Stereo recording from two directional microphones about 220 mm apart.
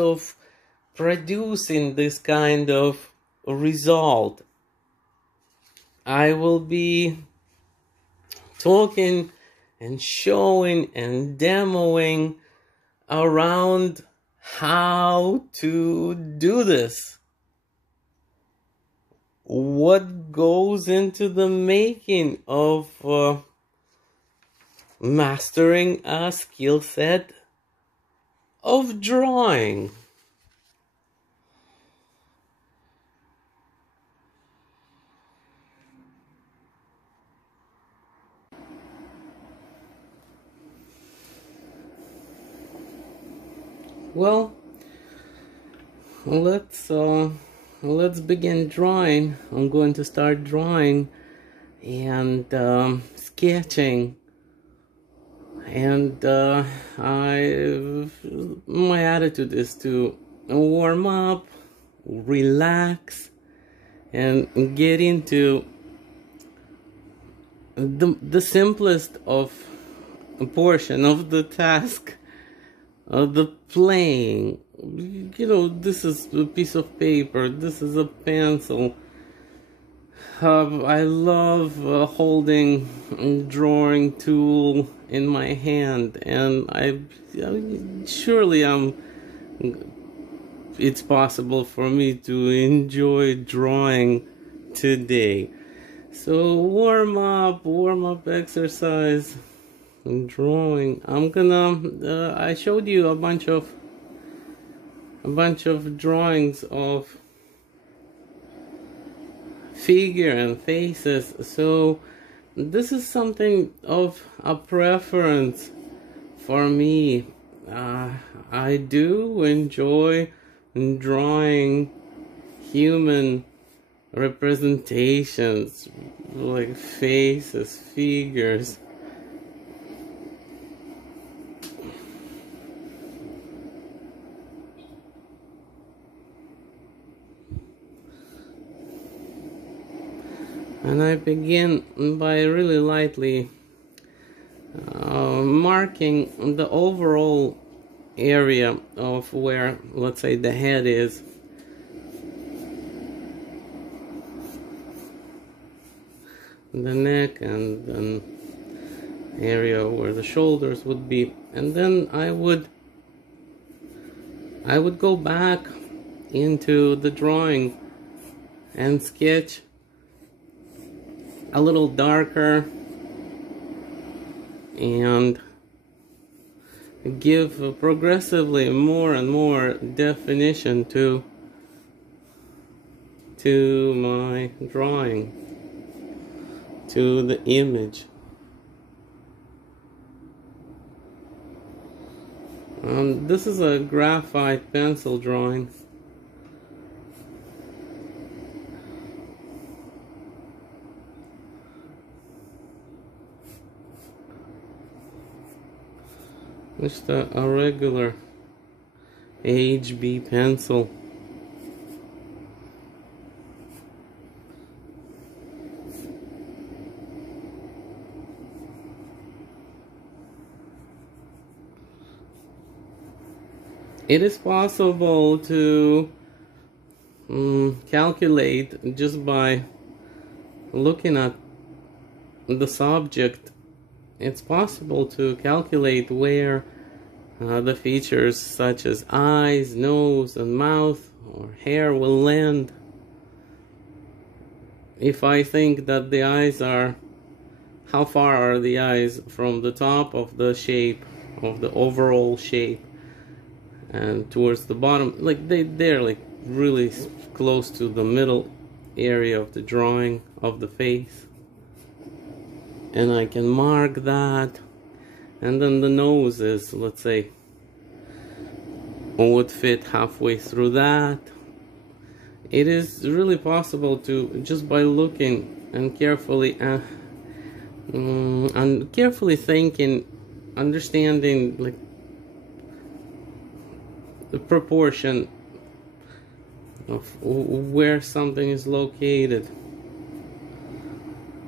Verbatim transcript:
of producing this kind of result, I will be talking and showing and demoing around how to do this. What goes into the making of uh, mastering a skill set of drawing. Well, let's uh, let's begin drawing. I'm going to start drawing and um, sketching, and uh, I my attitude is to warm up, relax, and get into the the simplest of portion of the task. Uh, the playing. You know, this is a piece of paper, this is a pencil. Uh, I love uh, holding a drawing tool in my hand, and I, I surely I'm. It's possible for me to enjoy drawing today. So warm up, warm up exercise. Drawing. I'm gonna uh, I showed you a bunch of a bunch of drawings of figure and faces, so this is something of a preference for me. uh, I do enjoy drawing human representations, like faces, figures. And I begin by really lightly uh, marking the overall area of where, let's say, the head is. The neck and then area where the shoulders would be. And then I would I would go back into the drawing and sketch a little darker and give progressively more and more definition to to my drawing, to the image. Um, this is a graphite pencil drawing. Just a, a regular H B pencil. It is possible to um, calculate just by looking at the subject. It's possible to calculate where uh, the features such as eyes, nose, and mouth or hair will land. If I think that the eyes are, how far are the eyes from the top of the shape, of the overall shape, and towards the bottom, like they, they're like really close to the middle area of the drawing of the face. And I can mark that, and then the nose is, let's say, would fit halfway through that. It is really possible to, just by looking and carefully uh, um, and carefully thinking, understanding like the proportion of where something is located.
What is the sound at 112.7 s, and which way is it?
Speech, 45° right (ahead or behind).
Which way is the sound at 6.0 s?
5° left (ahead or behind).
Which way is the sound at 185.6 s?
20° left (ahead or behind).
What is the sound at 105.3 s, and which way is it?
Speech, 45° right (ahead or behind).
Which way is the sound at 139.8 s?
20° left (ahead or behind).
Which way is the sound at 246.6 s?
45° right (ahead or behind).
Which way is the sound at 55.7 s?
45° right (ahead or behind).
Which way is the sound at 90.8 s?
50° right (ahead or behind).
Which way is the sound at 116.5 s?
45° right (ahead or behind).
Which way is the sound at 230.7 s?
45° right (ahead or behind).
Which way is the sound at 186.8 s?
25° right (ahead or behind).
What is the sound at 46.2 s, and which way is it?
Speech, 45° right (ahead or behind).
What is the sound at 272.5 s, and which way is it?
Speech, 50° right (ahead or behind).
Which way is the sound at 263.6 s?
45° right (ahead or behind).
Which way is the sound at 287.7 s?
45° right (ahead or behind).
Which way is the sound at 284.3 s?
45° right (ahead or behind).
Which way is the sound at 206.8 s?
45° right (ahead or behind).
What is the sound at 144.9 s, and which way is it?
Speech, 45° right (ahead or behind).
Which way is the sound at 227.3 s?
45° right (ahead or behind).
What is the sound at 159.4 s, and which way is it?
Speech, 50° right (ahead or behind).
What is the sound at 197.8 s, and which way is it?
Vehicle, 20° left (ahead or behind).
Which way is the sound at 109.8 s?
50° right (ahead or behind).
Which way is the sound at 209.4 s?
50° right (ahead or behind).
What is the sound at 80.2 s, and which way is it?
Mantra, 50° right (ahead or behind).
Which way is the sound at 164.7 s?
45° right (ahead or behind).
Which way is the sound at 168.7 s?
45° right (ahead or behind).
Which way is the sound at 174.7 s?
45° right (ahead or behind).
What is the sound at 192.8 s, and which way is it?
Speech, 45° right (ahead or behind).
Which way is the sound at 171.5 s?
45° right (ahead or behind).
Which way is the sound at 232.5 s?
45° right (ahead or behind).